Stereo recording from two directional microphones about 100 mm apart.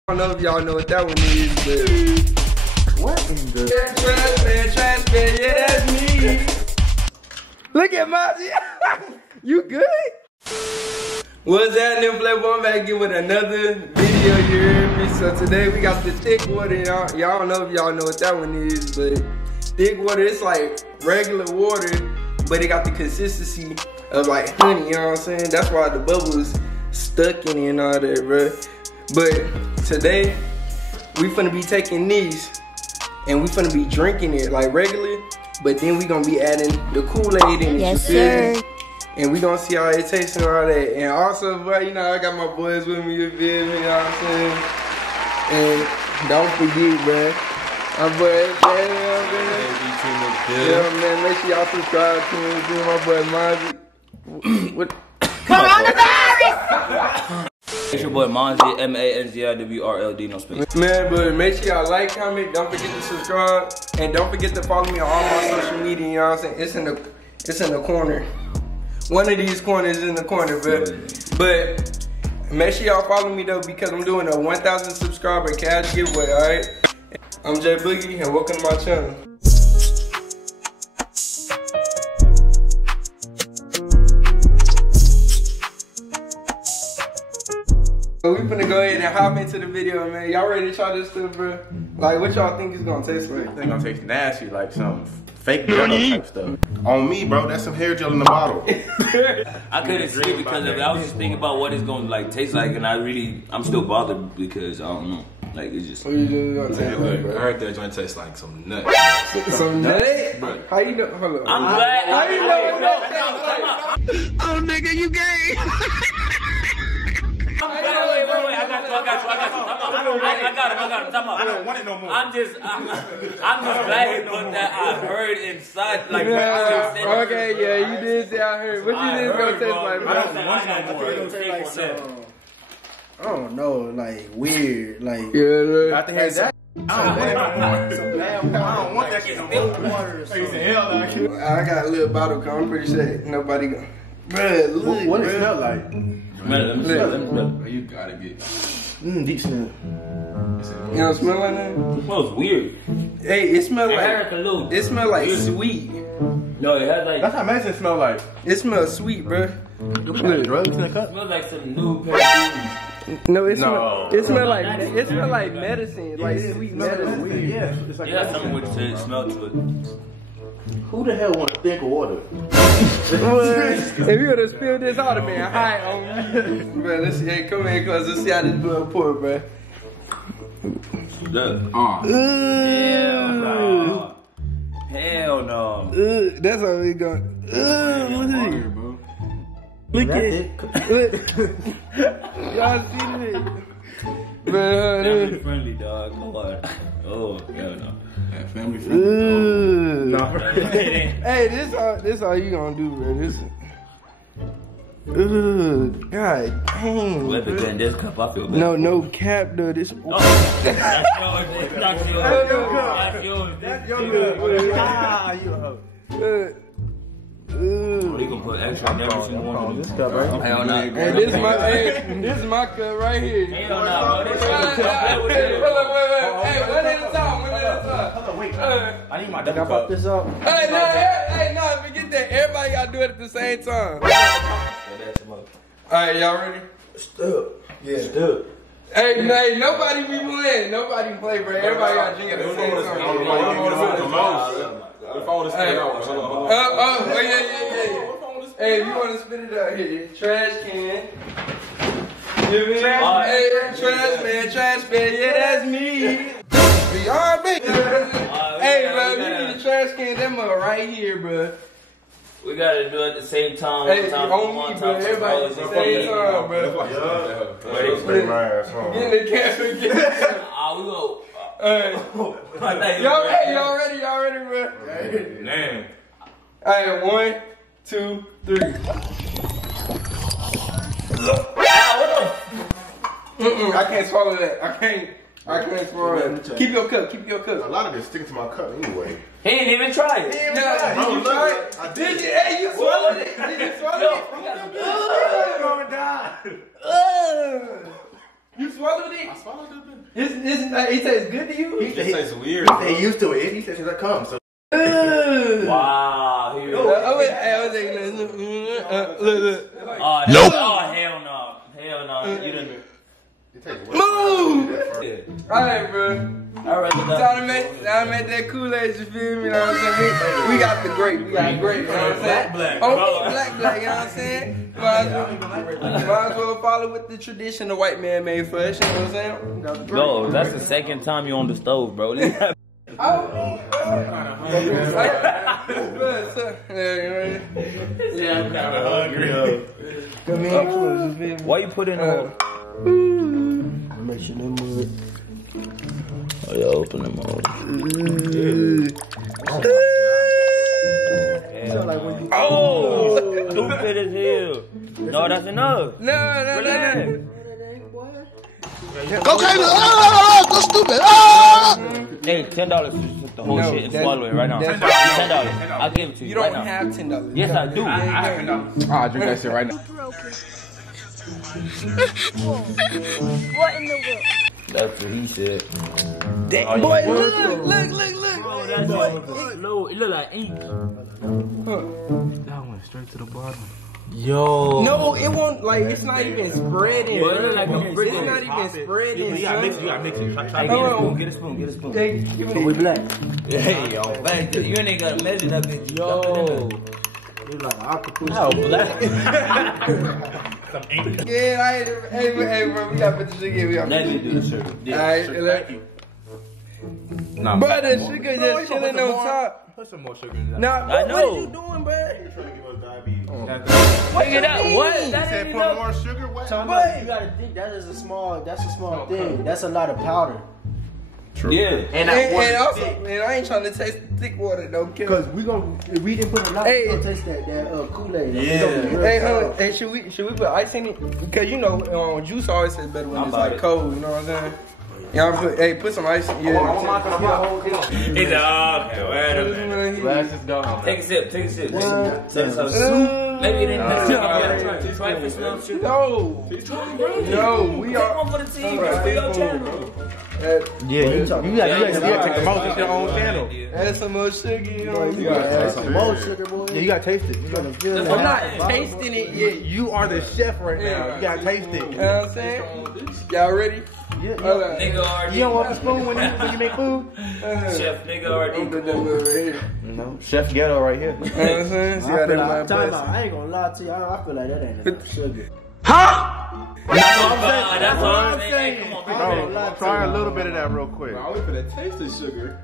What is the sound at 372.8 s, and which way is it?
Speech, 15° left (ahead or behind).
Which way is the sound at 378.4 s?
25° left (ahead or behind).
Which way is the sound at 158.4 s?
10° left (ahead or behind).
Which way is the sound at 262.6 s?
20° left (ahead or behind).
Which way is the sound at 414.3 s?
15° left (ahead or behind).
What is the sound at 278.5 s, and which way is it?
Music, centre (ahead or behind).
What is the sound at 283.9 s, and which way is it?
A man's voice, 15° right (ahead or behind).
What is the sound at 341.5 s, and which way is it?
A man's voice, 20° left (ahead or behind).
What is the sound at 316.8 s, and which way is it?
Speech, 15° left (ahead or behind).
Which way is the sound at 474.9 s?
15° right (ahead or behind).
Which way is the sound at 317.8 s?
Centre (ahead or behind).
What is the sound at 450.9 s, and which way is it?
A man's voice, 20° left (ahead or behind).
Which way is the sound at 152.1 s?
20° left (ahead or behind).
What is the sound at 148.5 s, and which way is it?
Speech, 20° right (ahead or behind).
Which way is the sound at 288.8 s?
20° left (ahead or behind).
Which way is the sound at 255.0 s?
10° left (ahead or behind).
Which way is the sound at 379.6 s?
30° left (ahead or behind).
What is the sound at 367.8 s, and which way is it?
Speech, 15° right (ahead or behind).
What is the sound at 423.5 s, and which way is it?
Speech, centre (ahead or behind).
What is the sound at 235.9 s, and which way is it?
A man's voice, 10° left (ahead or behind).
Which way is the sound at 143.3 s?
10° right (ahead or behind).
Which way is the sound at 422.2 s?
10° right (ahead or behind).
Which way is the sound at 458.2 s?
20° right (ahead or behind).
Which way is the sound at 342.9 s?
20° right (ahead or behind).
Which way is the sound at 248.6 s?
20° left (ahead or behind).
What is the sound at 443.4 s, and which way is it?
A man's voice, 20° left (ahead or behind).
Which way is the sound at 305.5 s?
20° left (ahead or behind).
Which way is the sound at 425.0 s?
20° right (ahead or behind).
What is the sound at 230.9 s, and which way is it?
Music, 20° right (ahead or behind).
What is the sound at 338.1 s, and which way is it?
A man's voice, 20° left (ahead or behind).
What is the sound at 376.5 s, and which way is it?
Speech, 15° right (ahead or behind).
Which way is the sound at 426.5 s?
20° right (ahead or behind).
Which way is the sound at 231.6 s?
15° right (ahead or behind).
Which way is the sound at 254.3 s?
Centre (ahead or behind).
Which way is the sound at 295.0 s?
15° left (ahead or behind).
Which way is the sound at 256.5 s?
Centre (ahead or behind).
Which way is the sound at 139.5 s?
15° right (ahead or behind).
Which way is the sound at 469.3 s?
15° left (ahead or behind).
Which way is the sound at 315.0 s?
15° left (ahead or behind).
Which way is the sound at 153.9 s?
20° left (ahead or behind).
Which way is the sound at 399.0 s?
20° left (ahead or behind).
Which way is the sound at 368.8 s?
15° left (ahead or behind).